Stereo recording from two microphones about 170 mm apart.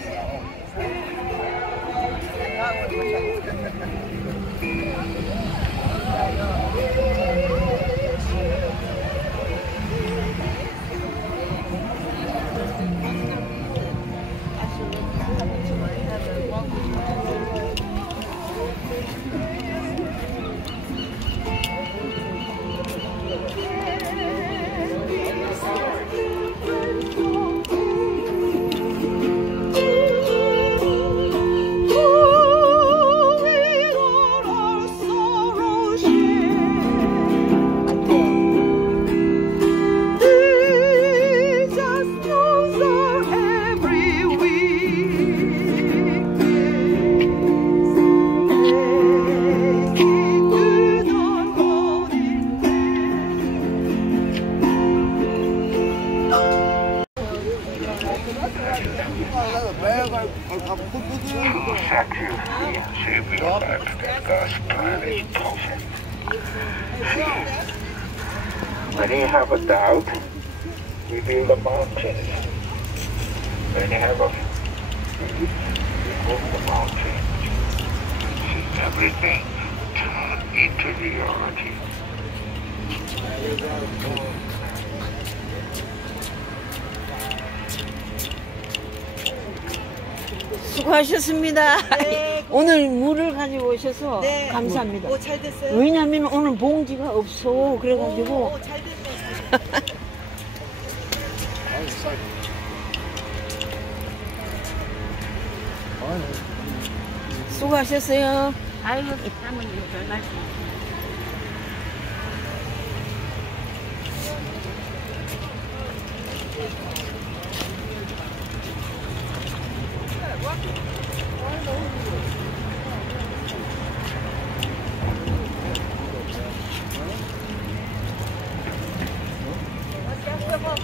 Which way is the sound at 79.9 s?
55° right (ahead or behind).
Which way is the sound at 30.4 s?
35° right (ahead or behind).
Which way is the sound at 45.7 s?
10° right (ahead or behind).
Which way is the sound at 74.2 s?
35° right (ahead or behind).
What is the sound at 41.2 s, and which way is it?
Music, 25° right (ahead or behind).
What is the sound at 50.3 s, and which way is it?
Music, 30° left (ahead or behind).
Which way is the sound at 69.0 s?
30° right (ahead or behind).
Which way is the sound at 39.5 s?
Centre (ahead or behind).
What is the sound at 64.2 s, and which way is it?
Vehicle, 55° left (ahead or behind).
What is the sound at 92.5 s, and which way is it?
Speech, 15° right (ahead or behind).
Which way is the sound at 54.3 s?
50° left (ahead or behind).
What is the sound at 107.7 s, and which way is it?
Speech, 5° left (ahead or behind).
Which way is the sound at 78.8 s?
40° right (ahead or behind).